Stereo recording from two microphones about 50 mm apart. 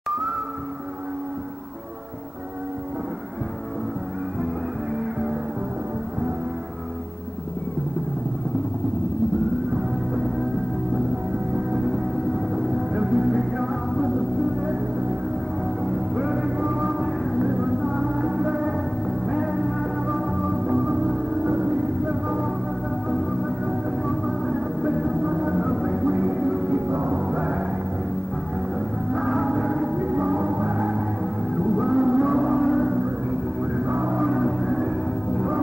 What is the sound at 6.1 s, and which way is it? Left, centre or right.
Music, right.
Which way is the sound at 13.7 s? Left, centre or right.
Centre.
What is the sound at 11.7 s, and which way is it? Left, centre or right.
Vehicle, centre.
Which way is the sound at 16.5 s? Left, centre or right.
Right.